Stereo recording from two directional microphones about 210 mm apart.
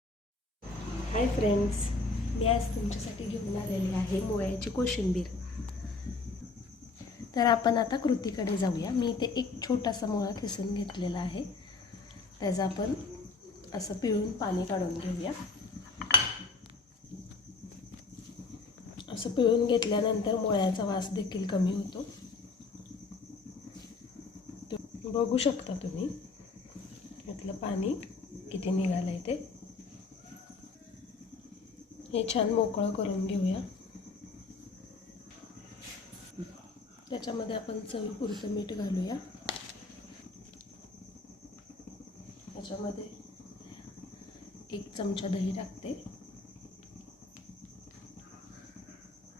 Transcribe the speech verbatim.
Hi friends, मी आज तुमच्यासाठी घेऊन आलेले आहे मोळ्याची कोशिंबीर। तर आपण आता कृतीकडे जाऊया। मी इथे एक छोटासा मोळा किसून घेतलेला आहे, त्याचा आपण असं पिळून पाणी काढून घेऊया। असं पिळून घेतल्यानंतर मोळ्याचा वास देखील कमी होतो, बघू शकता तुम्ही यातलं पाणी किती निघालंय ते। हे छान मोकळं करून घेऊया। त्याच्यामध्ये आपण चवीपुरतं मीठ घालूया। त्याच्यामध्ये एक चमचा दही टाकते।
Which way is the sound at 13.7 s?
15° left (ahead or behind).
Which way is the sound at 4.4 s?
5° left (ahead or behind).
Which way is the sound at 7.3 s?
20° left (ahead or behind).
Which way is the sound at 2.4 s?
30° left (ahead or behind).